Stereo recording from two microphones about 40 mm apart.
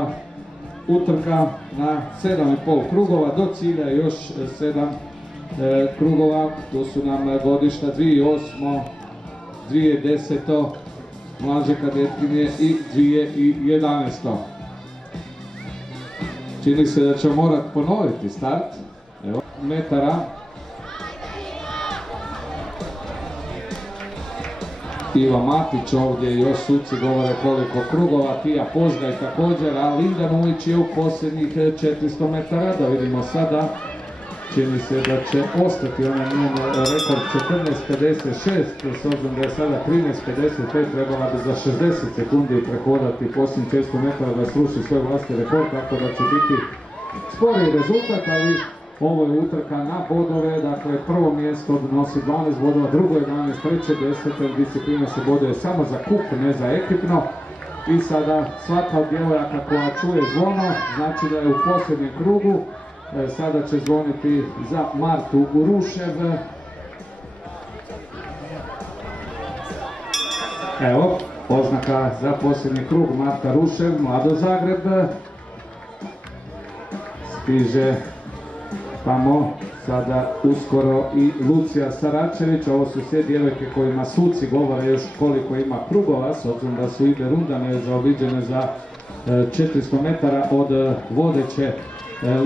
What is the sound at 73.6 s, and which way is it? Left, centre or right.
A man's voice, left.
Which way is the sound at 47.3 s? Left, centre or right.
Left.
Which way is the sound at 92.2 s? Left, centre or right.
Centre.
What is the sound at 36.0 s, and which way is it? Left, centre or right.
A man's voice, centre.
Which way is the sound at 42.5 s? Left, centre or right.
Left.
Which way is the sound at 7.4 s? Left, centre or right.
Centre.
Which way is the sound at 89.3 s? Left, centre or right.
Left.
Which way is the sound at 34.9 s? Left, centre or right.
Left.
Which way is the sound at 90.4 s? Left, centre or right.
Left.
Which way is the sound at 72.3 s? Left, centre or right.
Left.